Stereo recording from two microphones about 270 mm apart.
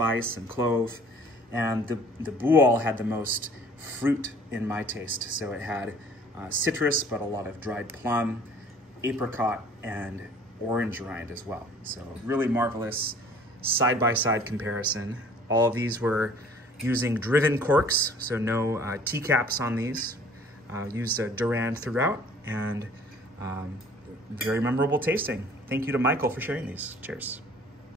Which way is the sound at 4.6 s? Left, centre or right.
Centre.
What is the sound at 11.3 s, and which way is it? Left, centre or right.
Speech, right.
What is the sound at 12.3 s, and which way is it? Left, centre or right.
Speech, centre.